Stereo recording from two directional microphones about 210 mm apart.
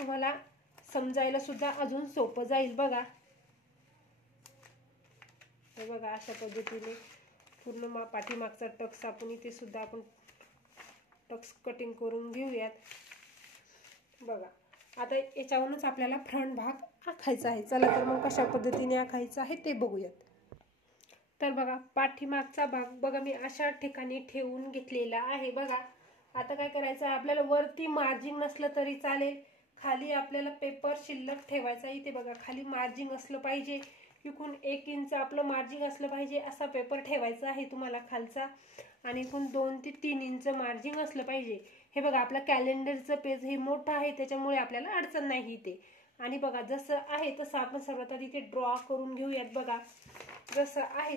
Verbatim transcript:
तुम्हाला समजायला सुद्धा अजून सोपं जाईल बघा. हे बघा अशा पद्धतीने पूर्ण पाठीमागचा टक्स आपण इथे सुद्धा आपण टक्स कटिंग करून घेऊयात. बघा आता याच्यावरूनच आपल्याला फ्रंट भाग आखायचा आहे. चला तर मग कशा पद्धतीने आखायचा आहे ते बघूयात. तर बघा पाठीमागचा भाग बघा मी अशा ठिकाणी ठेवून घेतलेला आहे. बघा आता काय करायचं आहे, आपल्याला वरती मार्जिन नसलं तरी चालेल, खाली आपल्याला पेपर शिल्लक ठेवायचा. इथे बघा खाली मार्जिन असलं पाहिजे, इकडून एक इंच आपलं मार्जिन असलं पाहिजे असा पेपर ठेवायचा आहे तुम्हाला खालचा, आणि इकडून दोन ते तीन इंच मार्जिन असलं पाहिजे. हे बघा आपला कॅलेंडरचं पेज हे मोठं आहे त्याच्यामुळे आपल्याला अडचण नाही इथे. आणि बघा जसं आहे तसं आपण सर्वात आधी इथे ड्रॉ करून घेऊयात. बघा जसं आहे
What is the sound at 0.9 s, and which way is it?
A woman's voice, 40° left (ahead or behind).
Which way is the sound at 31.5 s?
35° left (ahead or behind).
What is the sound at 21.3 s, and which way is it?
A woman's voice, 35° left (ahead or behind).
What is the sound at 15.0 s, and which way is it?
Speech, 40° left (ahead or behind).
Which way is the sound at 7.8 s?
40° left (ahead or behind).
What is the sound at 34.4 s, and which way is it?
A woman's voice, 35° left (ahead or behind).